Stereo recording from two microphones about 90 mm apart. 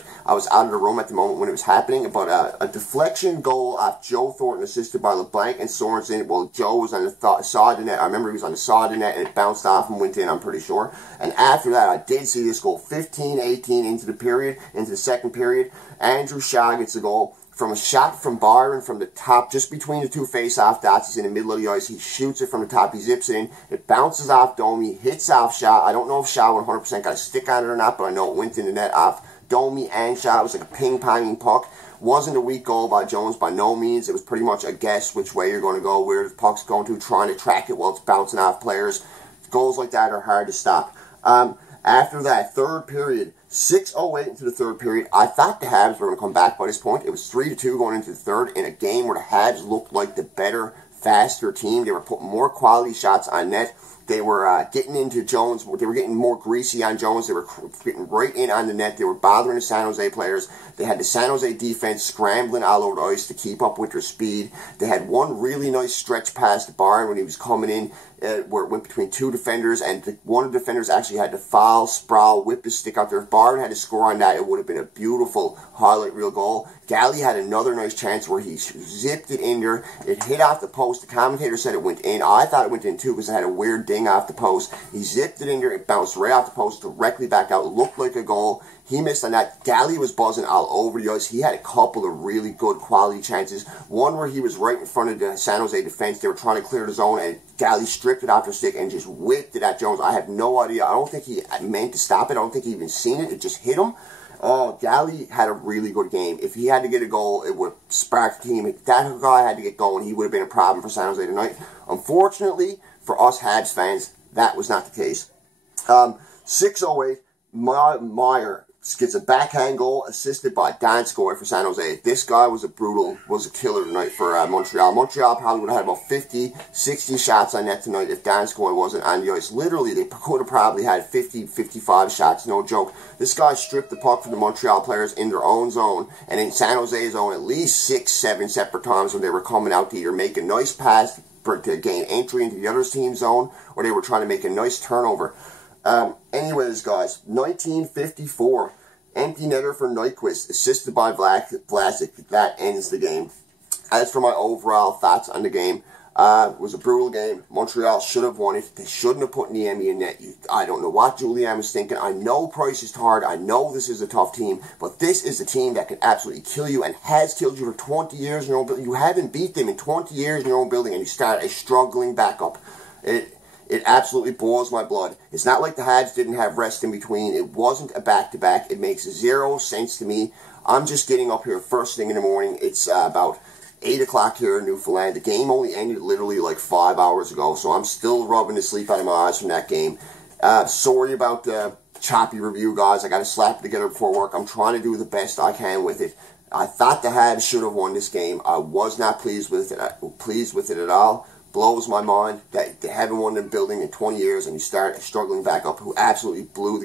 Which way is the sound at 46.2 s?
15° right (ahead or behind).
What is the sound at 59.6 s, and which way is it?
Speech, 15° right (ahead or behind).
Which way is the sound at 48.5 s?
25° left (ahead or behind).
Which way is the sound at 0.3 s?
15° right (ahead or behind).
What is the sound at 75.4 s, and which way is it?
Speech, 15° right (ahead or behind).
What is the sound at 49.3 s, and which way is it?
Speech, 20° right (ahead or behind).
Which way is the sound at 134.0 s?
15° right (ahead or behind).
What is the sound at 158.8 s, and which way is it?
Speech, 20° right (ahead or behind).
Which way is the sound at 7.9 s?
15° right (ahead or behind).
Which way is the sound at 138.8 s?
20° right (ahead or behind).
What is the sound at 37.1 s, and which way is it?
Speech, 15° right (ahead or behind).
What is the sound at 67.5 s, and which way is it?
Speech, 35° right (ahead or behind).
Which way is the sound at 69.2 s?
15° right (ahead or behind).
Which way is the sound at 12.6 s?
30° right (ahead or behind).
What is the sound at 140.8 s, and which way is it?
Speech, 15° right (ahead or behind).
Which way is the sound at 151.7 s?
25° right (ahead or behind).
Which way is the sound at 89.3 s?
15° right (ahead or behind).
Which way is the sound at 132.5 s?
15° right (ahead or behind).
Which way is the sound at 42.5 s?
10° right (ahead or behind).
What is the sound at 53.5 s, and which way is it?
Speech, 30° left (ahead or behind).